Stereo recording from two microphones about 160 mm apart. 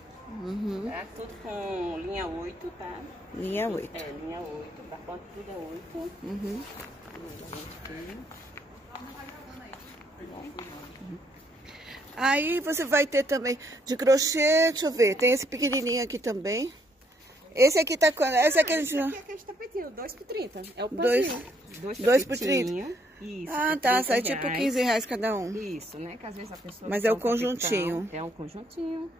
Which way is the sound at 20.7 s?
90° right.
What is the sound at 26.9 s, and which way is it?
A woman's voice, 15° right (ahead or behind).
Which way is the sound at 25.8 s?
40° right (ahead or behind).